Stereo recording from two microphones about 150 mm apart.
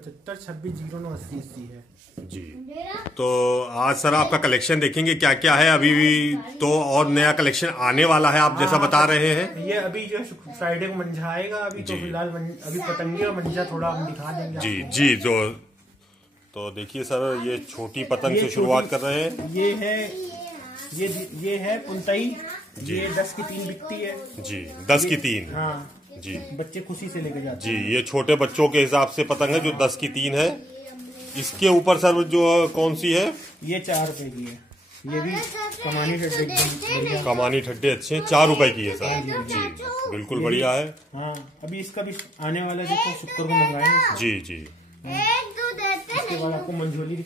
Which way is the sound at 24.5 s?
Centre (ahead or behind).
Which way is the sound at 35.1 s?
65° left (ahead or behind).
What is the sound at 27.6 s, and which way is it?
Speech, centre (ahead or behind).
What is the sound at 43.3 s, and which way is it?
Speech, 60° left (ahead or behind).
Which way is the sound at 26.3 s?
60° left (ahead or behind).